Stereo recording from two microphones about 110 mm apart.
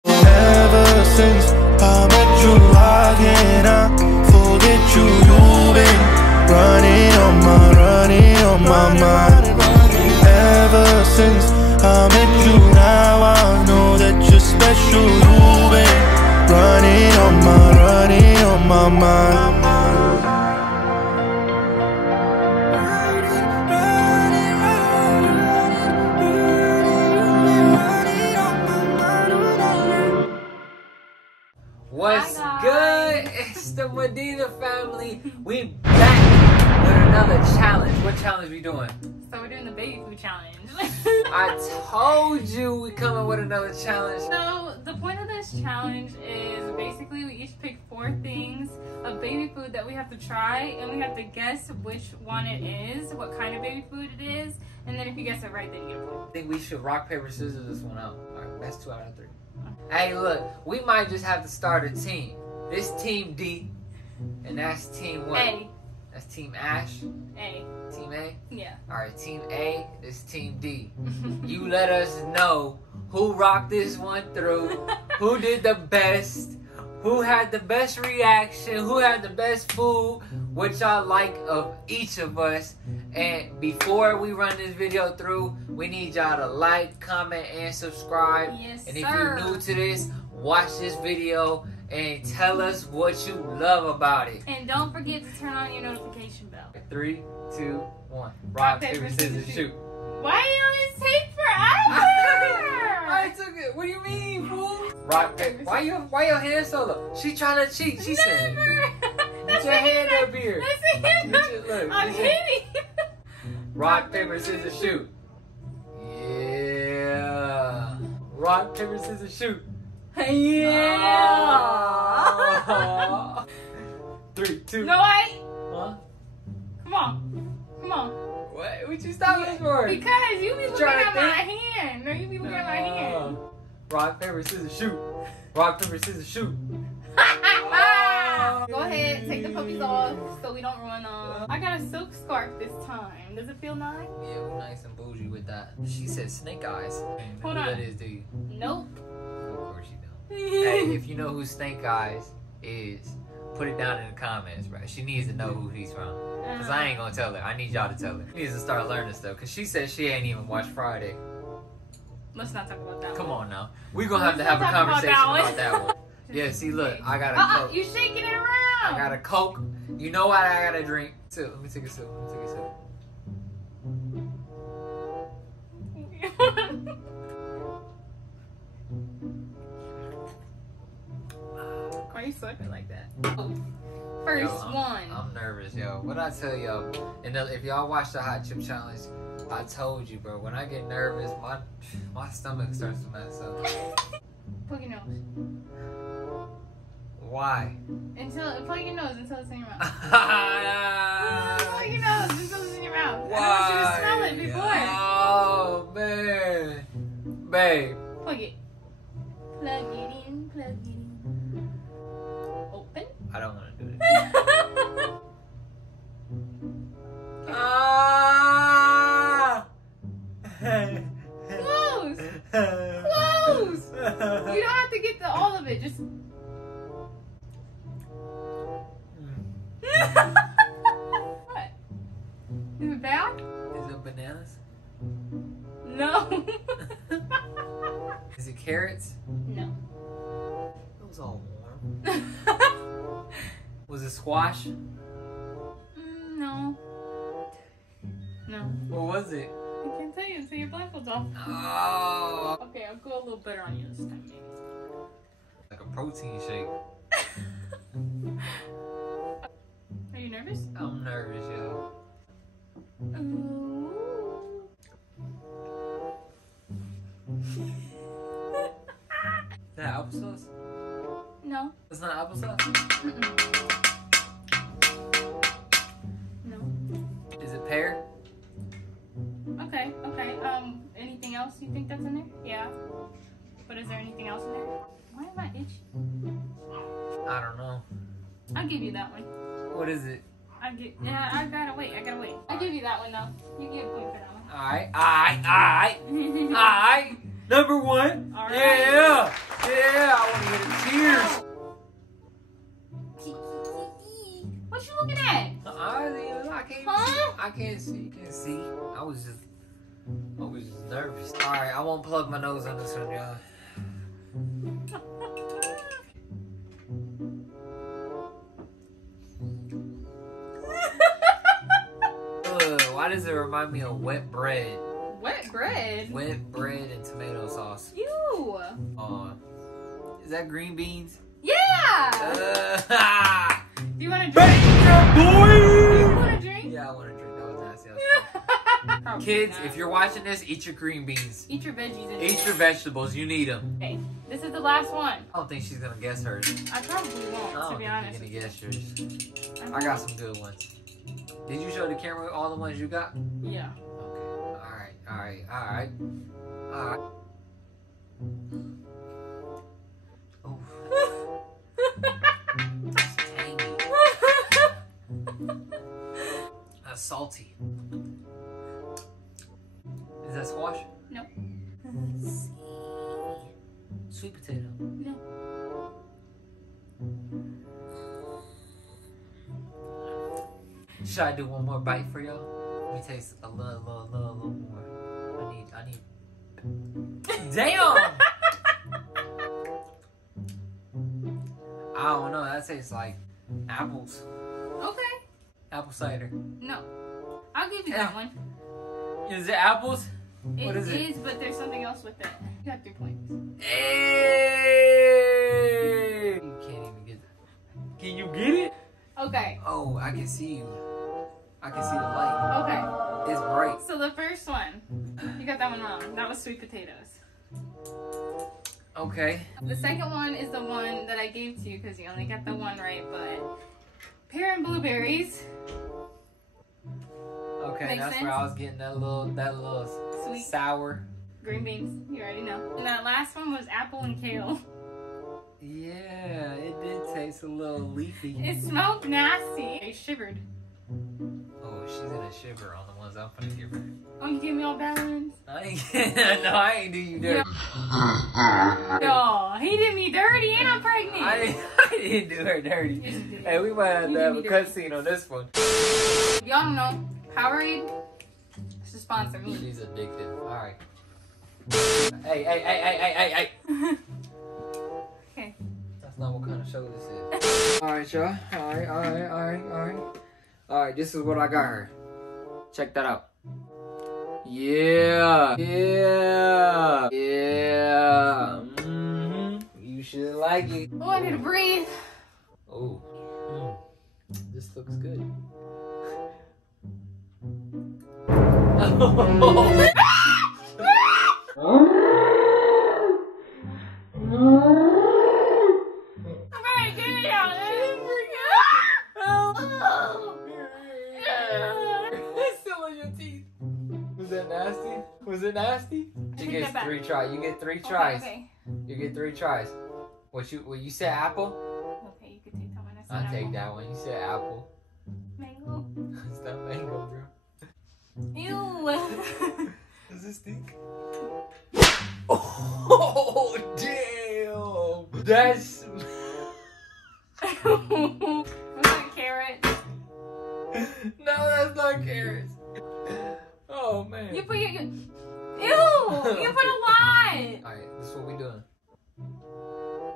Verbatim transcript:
Ever since I met you, how can I forget you? You've been running on my, running on my mind. Ever since I met you, now I know that you're special. You've been running on my, running on my mind. What's good? It's the Medina family. We back with another challenge. What challenge we doing? So we're doing the baby food challenge. I told you we coming with another challenge. So the point of this challenge is basically we each pick four things of baby food that we have to try, and we have to guess which one it is, what kind of baby food it is, and then if you guess it right, then you get a point. I think we should rock, paper, scissors this one out. All right, that's two out of three. Hey, look, we might just have to start a team. This team D, and that's team what? A. That's team Ash? A. Team A? Yeah. Alright, team A is team D. You let us know who rocked this one through, who did the best, who had the best reaction, who had the best food, what y'all like of each of us. And before we run this video through, we need y'all to like, comment, and subscribe. Yes, and if sir. you're new to this, watch this video and tell us what you love about it. And don't forget to turn on your notification bell. Three, two, one. Rock, paper, scissors, shoot. Why do you always take forever? I took it. What do you mean, fool? Rock, paper. Why you? Why your hand so low? She trying to cheat. She said, "Put your hand up here." That's a hand up. Look, I'm hitting. Rock, paper, scissors, shoot. Yeah. Rock, paper, scissors, shoot. Yeah. Oh. Three, two. No, I. Huh? Come on. Come on. What? What you stop me for? Because you be looking at my hand. No, you be looking at my hand. Rock, paper, scissors, shoot. Rock, paper, scissors, shoot. Go ahead, take the puppies off so we don't ruin them. I got a silk scarf this time. Does it feel nice? Yeah, we're nice and bougie with that. She said snake eyes. Hold on. Who that is, do you? Nope. Of course you don't. Hey, if you know who Snake Eyes is, put it down in the comments, bro. She needs to know who he's from. Because I ain't going to tell her. I need y'all to tell her. She needs to start learning stuff. Because she said she ain't even watched Friday. Let's not talk about that Come one. Come on now. We're going to have to have a conversation about that, about that one. Yeah, see, look, I got a uh-uh, Coke. You shaking it around. I got a Coke. You know what I got to drink? So, let me take a sip. Let me take a sip. Why are you sucking like that? Oh, first yo, I'm, one. I'm nervous, yo. What I tell y'all, and if y'all watch the Hot Chip Challenge, I told you, bro, when I get nervous, my my stomach starts to mess up. Plug your nose. Why? Until plug your nose until it's in your mouth. Plug your nose until it's in your mouth. Why? I want you to smell it before. Oh man, babe. Plug it. Plug it in. Plug it in. Open. I don't want to do it. Ah! Close. Close. You don't have to get the all of it. Just. What? Is it bad? Is it bananas? No. Is it carrots? No. It was all warm. Was it squash? Mm, no. No. What was it? I can't tell you until your blindfold's off. Oh. Okay, I'll go a little better on you this time, maybe. Like a protein shake. Are you nervous? I'm nervous, yo. Ooh. Is that applesauce? No. It's not applesauce? Mm-mm. No. Is it pear? Okay, okay. Um, anything else you think that's in there? Yeah. But is there anything else in there? Why am I itchy? I don't know. I'll give you that one. What is it? I get. Yeah, I gotta wait. I gotta wait. I'll give you that one though. You get a point for that one. Alright, alright, alright. Alright. Number one. All right. Yeah. Yeah. I want to hear the cheers. What you looking at? I, I can't huh? see. I can't see. Can't see. I was just. I was just nervous. Alright, I won't plug my nose on this one, y'all. Why does it remind me of wet bread? Wet bread? Wet bread and tomato sauce. Ew. Oh. Is that green beans? Yeah! Uh, Do you want to drink? Bacon, boy! Do you want to drink? Yeah, I want to drink. That was nasty. That was Kids, not. If you're watching this, eat your green beans. Eat your veggies. And eat your vegetables. You need them. Okay, this is the last one. I don't think she's going to guess hers. I probably won't, I to be honest. She's going to guess yours. I, I got some good ones. Did you show the camera all the ones you got? Yeah. Okay. Alright, alright, alright. Alright. Oh. That's tangy. That's salty. Is that squash? No. Let's see. Sweet potato? No. Should I do one more bite for y'all? Let me taste a little, little, little, little more. I need, I need. Damn! I don't know. That tastes like apples. Okay. Apple cider. No. I'll give you that one. Is it apples? It what is, is it? It is, but there's something else with it. You got three points. Hey! You can't even get it. Can you get it? Okay. Oh, I can see you. I can see the light. Okay. It's bright. So the first one, you got that one wrong. That was sweet potatoes. Okay. The second one is the one that I gave to you because you only got the one right, but pear and blueberries. Okay, Makes that's sense? Where I was getting that little, that little sweet sour. Green beans, you already know. And that last one was apple and kale. Yeah, it did taste a little leafy. It smelled nasty. I shivered. Oh, she's gonna shiver on the ones I'm gonna give her. Oh, you gave me all bad ones? I ain't, no, I ain't do you dirty. No, he did me dirty and I'm pregnant. I, I didn't do her dirty. Yes, you did. Hey, we might have you to have a cutscene on this one. Y'all don't know, Powerade should sponsor me. She's addicted. Alright. Hey, hey, hey, hey, hey, hey, hey. Okay. That's not what kind of show this is. Alright, y'all. Alright, alright, alright, alright. Alright, this is what I got her. Check that out. Yeah. Yeah. Yeah. Mm-hmm. You should like it. Oh, I need to breathe. Oh. Mm. This looks good. Was it nasty? You get three tries. You get three tries. Okay, okay. You get three tries. What you what you said apple? Okay, you can take that one. I said I'll apple. take that one. You said apple. Mango. It's not mango, bro. Ew. Does it stink? Oh damn! That's. Was that carrots? No, that's not carrots. Oh man. You put your. Ew! You put a lot! Alright, this is what we doing.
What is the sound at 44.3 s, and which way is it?
Speech, 25° right (ahead or behind).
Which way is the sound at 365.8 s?
Centre (ahead or behind).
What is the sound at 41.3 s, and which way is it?
Speech, centre (ahead or behind).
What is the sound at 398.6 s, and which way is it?
Music, centre (ahead or behind).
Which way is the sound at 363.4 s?
5° right (ahead or behind).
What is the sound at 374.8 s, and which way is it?
Music, centre (ahead or behind).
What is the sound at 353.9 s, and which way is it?
Music, centre (ahead or behind).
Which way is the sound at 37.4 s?
Centre (ahead or behind).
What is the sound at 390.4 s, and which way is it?
Music, 15° left (ahead or behind).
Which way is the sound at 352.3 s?
5° right (ahead or behind).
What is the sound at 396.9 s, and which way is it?
Music, centre (ahead or behind).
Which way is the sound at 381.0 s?
Centre (ahead or behind).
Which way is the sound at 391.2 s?
Centre (ahead or behind).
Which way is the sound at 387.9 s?
25° right (ahead or behind).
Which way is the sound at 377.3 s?
Centre (ahead or behind).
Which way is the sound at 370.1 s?
Centre (ahead or behind).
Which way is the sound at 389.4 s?
Centre (ahead or behind).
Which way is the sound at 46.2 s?
20° right (ahead or behind).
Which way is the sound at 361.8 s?
25° right (ahead or behind).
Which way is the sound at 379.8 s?
Centre (ahead or behind).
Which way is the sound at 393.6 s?
Centre (ahead or behind).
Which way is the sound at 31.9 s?
Centre (ahead or behind).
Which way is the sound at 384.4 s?
Centre (ahead or behind).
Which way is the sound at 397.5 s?
25° right (ahead or behind).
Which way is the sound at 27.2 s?
Centre (ahead or behind).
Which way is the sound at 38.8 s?
25° right (ahead or behind).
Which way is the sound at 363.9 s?
25° right (ahead or behind).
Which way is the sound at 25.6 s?
15° right (ahead or behind).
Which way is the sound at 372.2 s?
Centre (ahead or behind).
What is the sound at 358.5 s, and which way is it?
Music, centre (ahead or behind).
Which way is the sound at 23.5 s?
Centre (ahead or behind).